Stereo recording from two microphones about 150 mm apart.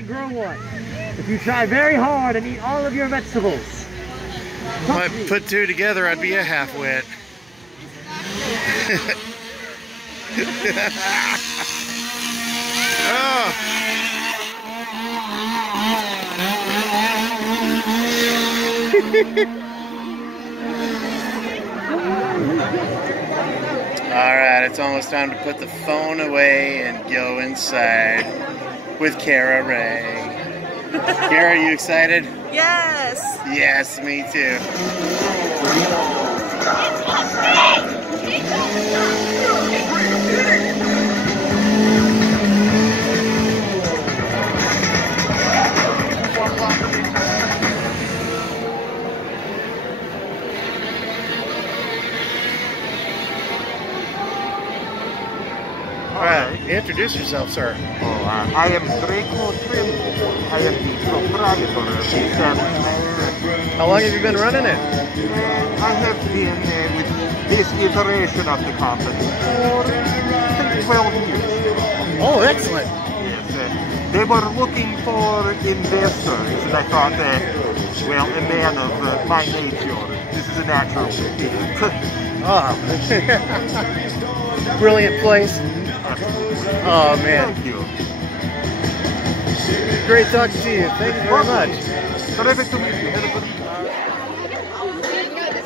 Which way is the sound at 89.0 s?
65° left (ahead or behind).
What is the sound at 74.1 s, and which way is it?
Speech, 15° left (ahead or behind).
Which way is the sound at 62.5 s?
70° left (ahead or behind).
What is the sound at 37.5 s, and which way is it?
Speech, 5° right (ahead or behind).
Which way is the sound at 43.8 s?
15° left (ahead or behind).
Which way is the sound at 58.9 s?
70° left (ahead or behind).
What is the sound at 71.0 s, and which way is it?
Speech, 65° left (ahead or behind).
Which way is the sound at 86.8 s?
15° right (ahead or behind).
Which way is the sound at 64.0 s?
70° left (ahead or behind).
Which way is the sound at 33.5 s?
5° right (ahead or behind).